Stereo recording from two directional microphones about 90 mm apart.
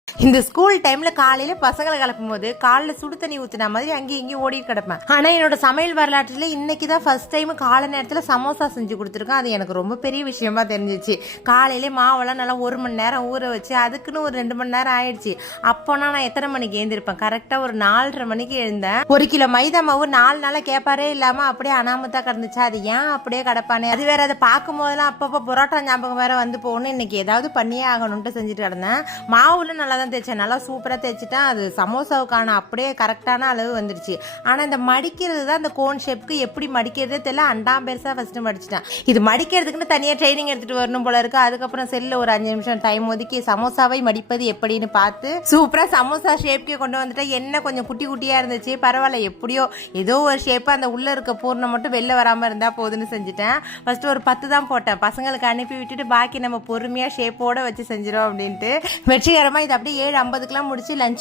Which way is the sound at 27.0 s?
70° left (ahead or behind).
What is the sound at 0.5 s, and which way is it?
Speech, 35° left (ahead or behind).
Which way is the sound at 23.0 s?
35° left (ahead or behind).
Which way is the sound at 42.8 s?
55° left (ahead or behind).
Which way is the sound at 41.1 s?
30° left (ahead or behind).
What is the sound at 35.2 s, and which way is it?
A woman's voice, 35° left (ahead or behind).